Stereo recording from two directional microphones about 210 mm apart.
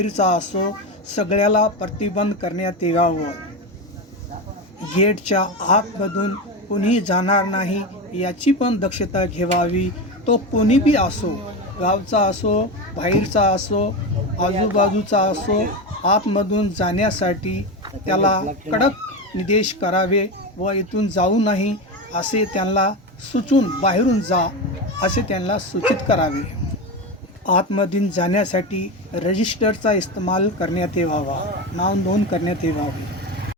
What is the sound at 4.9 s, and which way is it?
Speech, 35° left (ahead or behind).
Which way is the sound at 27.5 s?
25° left (ahead or behind).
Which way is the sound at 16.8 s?
35° left (ahead or behind).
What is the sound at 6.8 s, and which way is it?
Speech, 35° left (ahead or behind).